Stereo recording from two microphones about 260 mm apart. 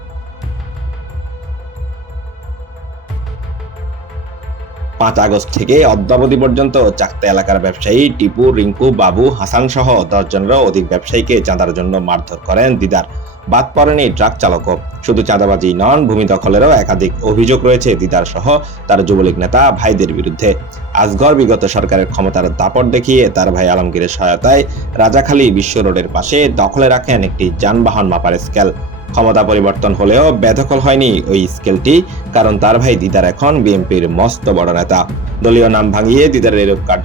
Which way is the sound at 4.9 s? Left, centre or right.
Right.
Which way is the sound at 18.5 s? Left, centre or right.
Right.